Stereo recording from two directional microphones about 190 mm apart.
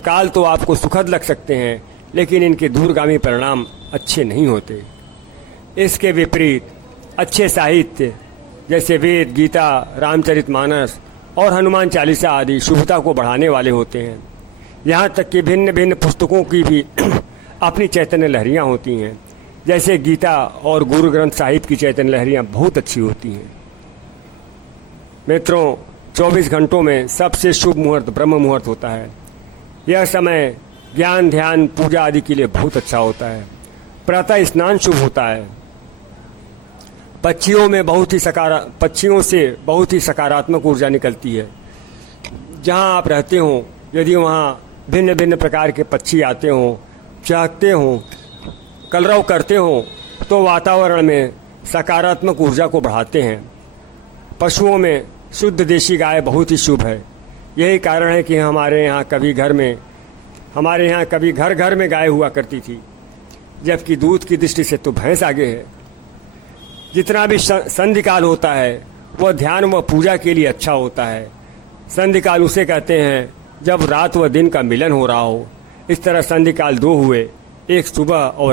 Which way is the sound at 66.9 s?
55° right (ahead or behind).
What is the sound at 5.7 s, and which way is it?
Speech, 55° right (ahead or behind).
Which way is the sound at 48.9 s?
55° right (ahead or behind).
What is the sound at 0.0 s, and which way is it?
Speech, 55° right (ahead or behind).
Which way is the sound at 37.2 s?
55° right (ahead or behind).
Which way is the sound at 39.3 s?
55° right (ahead or behind).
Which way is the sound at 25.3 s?
55° right (ahead or behind).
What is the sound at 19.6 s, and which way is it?
A man's voice, 55° right (ahead or behind).